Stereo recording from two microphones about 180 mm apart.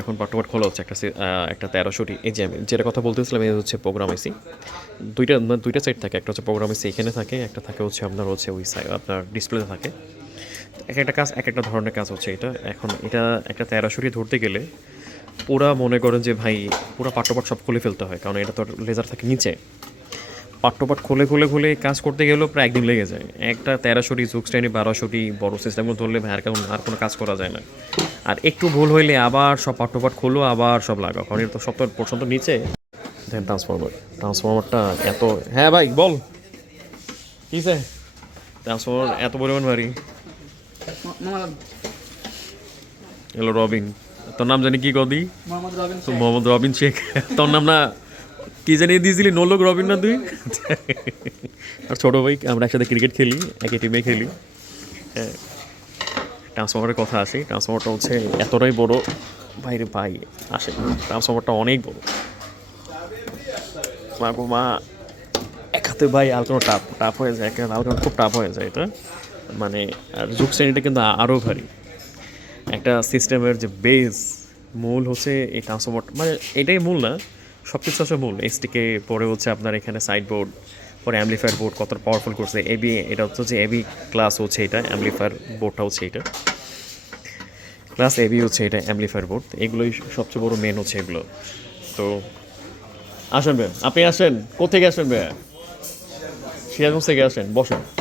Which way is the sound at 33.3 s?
15° right (ahead or behind).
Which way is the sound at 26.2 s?
5° left (ahead or behind).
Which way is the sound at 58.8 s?
20° right (ahead or behind).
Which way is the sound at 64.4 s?
20° right (ahead or behind).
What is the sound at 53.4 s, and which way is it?
A man's voice, 10° right (ahead or behind).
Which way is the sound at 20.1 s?
10° right (ahead or behind).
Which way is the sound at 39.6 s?
20° right (ahead or behind).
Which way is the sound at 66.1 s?
Centre (ahead or behind).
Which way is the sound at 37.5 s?
30° right (ahead or behind).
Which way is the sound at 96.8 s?
5° left (ahead or behind).